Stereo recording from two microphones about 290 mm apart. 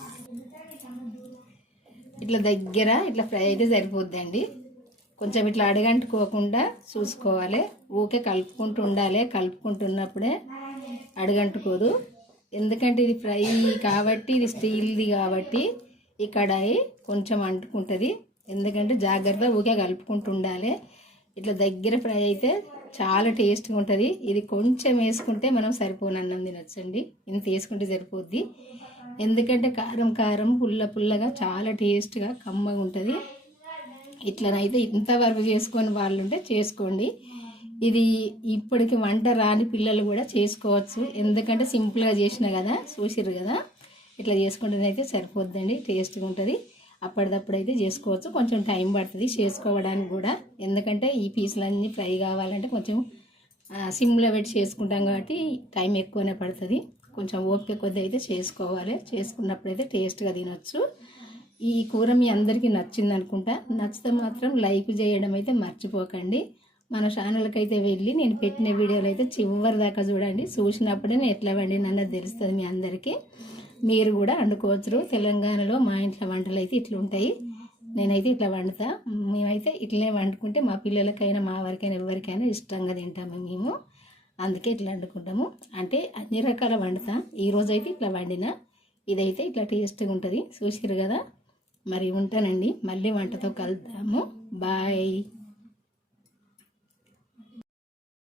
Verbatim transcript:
ఇట్లా దగ్గర ఇట్లా ఫ్రై అయితే సరిపోద్దండి. కొంచెం ఇట్లా అడుగంటుకోకుండా చూసుకోవాలి. ఊకే కలుపుకుంటూ ఉండాలి. కలుపుకుంటున్నప్పుడే అడుగంటుకోదు. ఎందుకంటే ఇది ఫ్రై కాబట్టి, ఇది స్టీల్ది కాబట్టి ఈ కడాయి కొంచెం అంటుకుంటుంది. ఎందుకంటే జాగ్రత్త ఊకే కలుపుకుంటూ ఉండాలి. ఇట్లా దగ్గర ఫ్రై అయితే చాలా టేస్ట్గా ఉంటుంది. ఇది కొంచెం వేసుకుంటే మనం సరిపోని అన్నం తినొచ్చండి. ఇంత వేసుకుంటే సరిపోద్ది. ఎందుకంటే కారం కారం పుల్ల పుల్లగా చాలా టేస్ట్గా కమ్మగా ఉంటుంది. ఇట్లనైతే ఇంతవరకు చేసుకొని వాళ్ళు ఉంటే చేసుకోండి. ఇది ఇప్పటికి వంట రాని పిల్లలు కూడా చేసుకోవచ్చు. ఎందుకంటే సింపుల్గా చేసిన కదా, చూసిర్రు కదా. ఇట్లా చేసుకుంటేనైతే సరిపోద్దండి, టేస్ట్గా ఉంటుంది. అప్పటిదప్పుడైతే చేసుకోవచ్చు. కొంచెం టైం పడుతుంది చేసుకోవడానికి కూడా. ఎందుకంటే ఈ పీసులన్నీ ఫ్రై కావాలంటే కొంచెం సిమ్లో పెట్టి చేసుకుంటాం కాబట్టి టైం ఎక్కువనే పడుతుంది. కొంచెం ఓపిక కొద్ది అయితే చేసుకోవాలి. చేసుకున్నప్పుడైతే టేస్ట్గా తినొచ్చు. ఈ కూర మీ అందరికీ నచ్చింది అనుకుంటా. నచ్చితే మాత్రం లైక్ చేయడం అయితే మర్చిపోకండి. మన ఛానల్కి అయితే వెళ్ళి నేను పెట్టిన వీడియోలు అయితే చివరి దాకా చూడండి. చూసినప్పుడే నేను ఎట్లా వండినన్నది తెలుస్తుంది మీ అందరికీ. మీరు కూడా వండుకోవచ్చు. తెలంగాణలో మా ఇంట్లో వంటలు అయితే ఇట్లా ఉంటాయి. నేనైతే ఇట్లా వండుతా. మేమైతే ఇట్లనే వండుకుంటే మా పిల్లలకైనా మా వారికైనా ఎవరికైనా ఇష్టంగా తింటాము మేము. అందుకే ఇట్లా వండుకుంటాము. అంటే అన్ని రకాల వండుతా. ఈరోజు అయితే ఇట్లా వండిన. ఇదైతే ఇట్లా టేస్ట్గా ఉంటుంది. చూసిరు కదా. మరి ఉంటానండి. మళ్ళీ వంటతో కలుద్దాము. బాయ్.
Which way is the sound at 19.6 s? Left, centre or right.
Left.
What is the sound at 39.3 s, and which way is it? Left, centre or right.
Speech, centre.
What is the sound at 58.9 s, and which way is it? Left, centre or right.
A woman's voice, centre.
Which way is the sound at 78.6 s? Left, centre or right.
Centre.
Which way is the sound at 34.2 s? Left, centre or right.
Centre.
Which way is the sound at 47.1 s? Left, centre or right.
Centre.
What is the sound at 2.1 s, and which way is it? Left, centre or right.
Speech, left.